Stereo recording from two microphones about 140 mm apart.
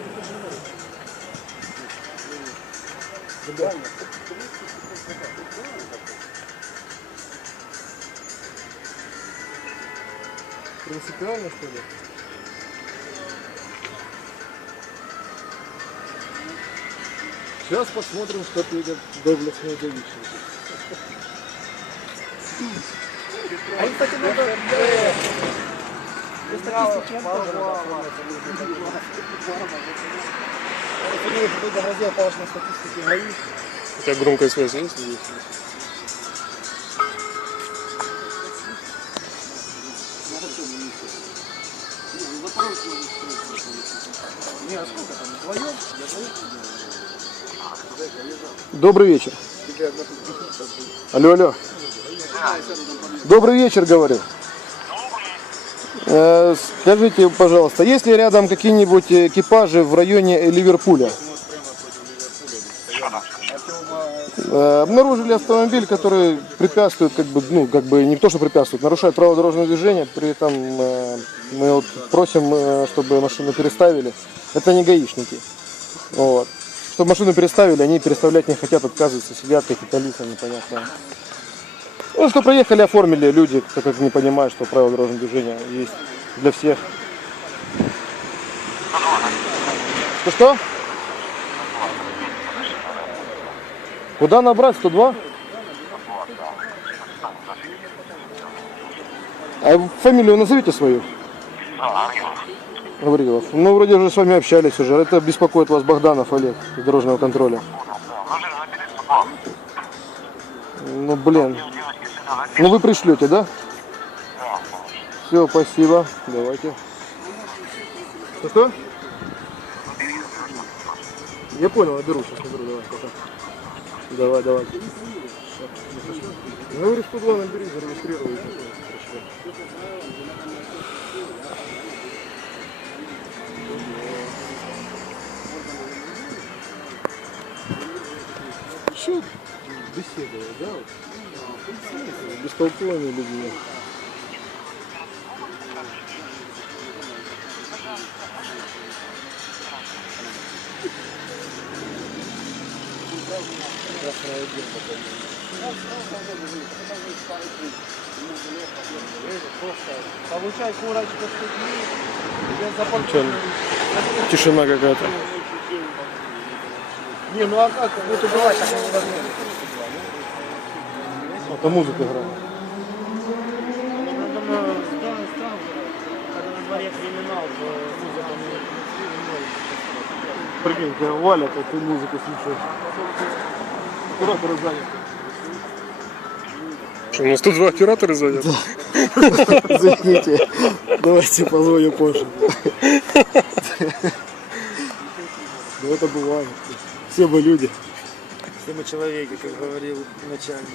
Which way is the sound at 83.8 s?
15° left (ahead or behind).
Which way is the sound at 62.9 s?
5° left (ahead or behind).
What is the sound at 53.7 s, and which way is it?
Speech, 30° left (ahead or behind).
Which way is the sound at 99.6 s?
60° left (ahead or behind).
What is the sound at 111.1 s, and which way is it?
Speech, 20° left (ahead or behind).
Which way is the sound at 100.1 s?
25° left (ahead or behind).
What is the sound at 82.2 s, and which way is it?
Speech, 5° left (ahead or behind).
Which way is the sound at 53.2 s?
10° left (ahead or behind).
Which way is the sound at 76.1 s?
15° left (ahead or behind).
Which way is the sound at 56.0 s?
20° left (ahead or behind).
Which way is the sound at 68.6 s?
10° left (ahead or behind).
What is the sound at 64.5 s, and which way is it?
Speech, 20° left (ahead or behind).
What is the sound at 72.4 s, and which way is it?
Speech, 25° left (ahead or behind).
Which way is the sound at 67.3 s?
25° left (ahead or behind).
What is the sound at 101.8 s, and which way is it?
A man's voice, 10° left (ahead or behind).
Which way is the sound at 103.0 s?
20° left (ahead or behind).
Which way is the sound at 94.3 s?
Centre (ahead or behind).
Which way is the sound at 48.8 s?
15° left (ahead or behind).